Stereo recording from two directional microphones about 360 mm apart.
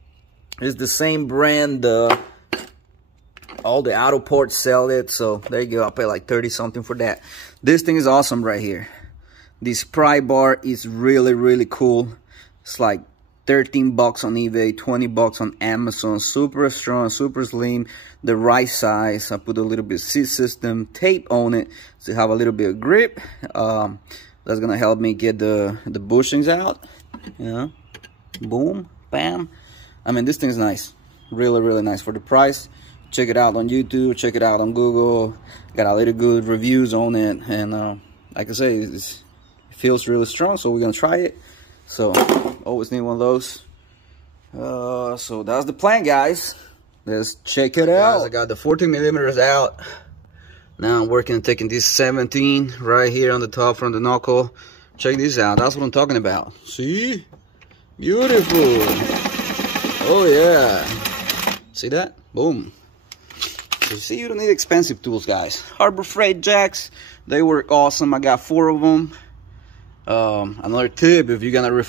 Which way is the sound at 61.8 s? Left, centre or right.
Centre.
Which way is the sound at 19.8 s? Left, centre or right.
Centre.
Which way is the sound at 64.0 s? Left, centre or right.
Centre.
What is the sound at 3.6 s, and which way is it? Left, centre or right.
Speech, centre.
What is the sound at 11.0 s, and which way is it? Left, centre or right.
Speech, left.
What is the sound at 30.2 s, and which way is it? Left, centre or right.
Speech, left.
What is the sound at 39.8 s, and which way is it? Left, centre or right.
Speech, left.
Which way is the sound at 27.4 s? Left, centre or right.
Centre.